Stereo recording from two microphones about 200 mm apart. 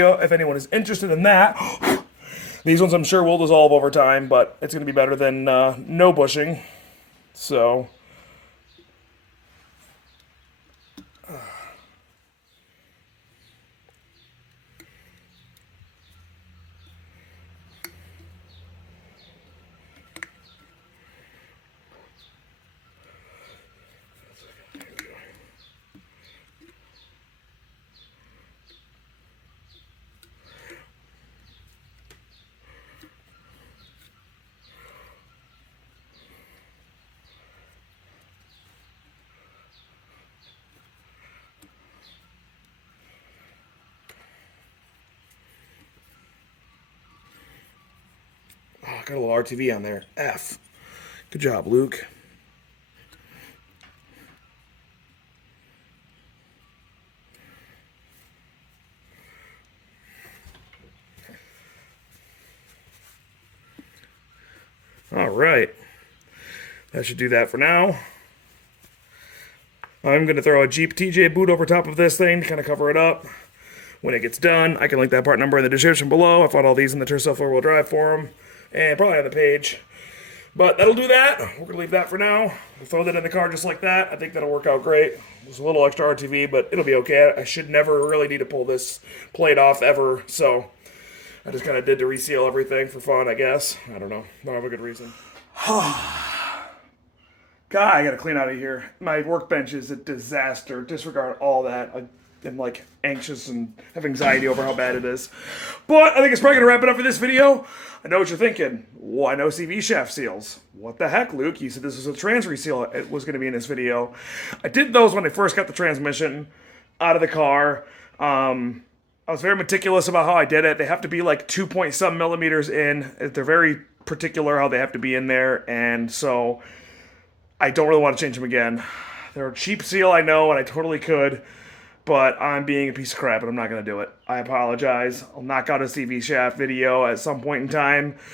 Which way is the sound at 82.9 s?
45° left (ahead or behind).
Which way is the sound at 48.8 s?
55° left (ahead or behind).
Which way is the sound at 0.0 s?
45° left (ahead or behind).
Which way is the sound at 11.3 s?
40° left (ahead or behind).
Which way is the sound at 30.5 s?
60° left (ahead or behind).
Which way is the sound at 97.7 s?
10° right (ahead or behind).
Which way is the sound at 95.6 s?
15° right (ahead or behind).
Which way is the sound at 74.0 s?
55° left (ahead or behind).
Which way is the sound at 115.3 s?
5° right (ahead or behind).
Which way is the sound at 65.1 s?
50° left (ahead or behind).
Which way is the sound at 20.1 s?
10° left (ahead or behind).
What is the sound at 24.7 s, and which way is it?
Whispering, 55° left (ahead or behind).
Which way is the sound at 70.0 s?
45° left (ahead or behind).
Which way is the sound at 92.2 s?
55° left (ahead or behind).